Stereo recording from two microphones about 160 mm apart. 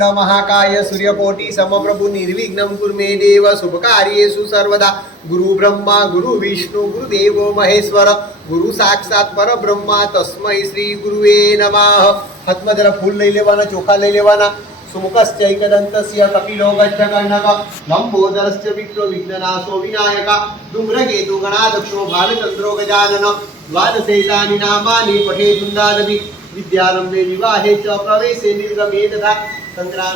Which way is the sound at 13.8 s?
20° left (ahead or behind).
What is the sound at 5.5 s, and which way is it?
A man's voice, 80° left.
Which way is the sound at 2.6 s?
90° left.